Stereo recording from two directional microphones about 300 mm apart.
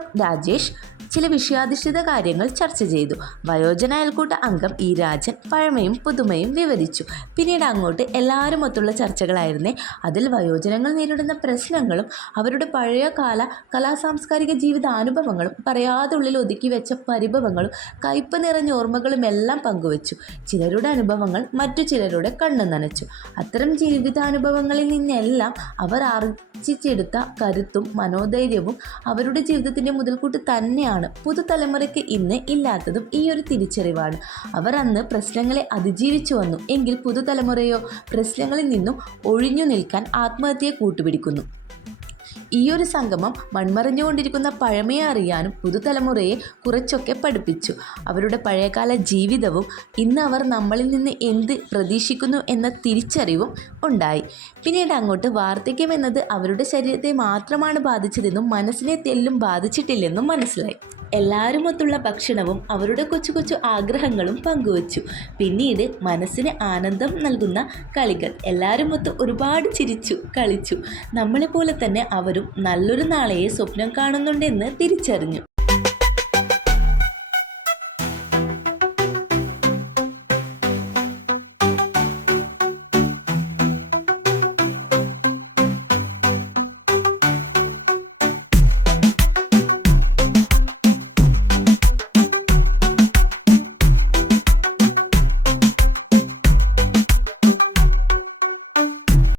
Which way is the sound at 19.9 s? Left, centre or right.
Right.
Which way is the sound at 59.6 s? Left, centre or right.
Right.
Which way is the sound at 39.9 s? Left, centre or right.
Right.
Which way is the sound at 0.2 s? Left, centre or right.
Right.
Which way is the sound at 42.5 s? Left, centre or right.
Right.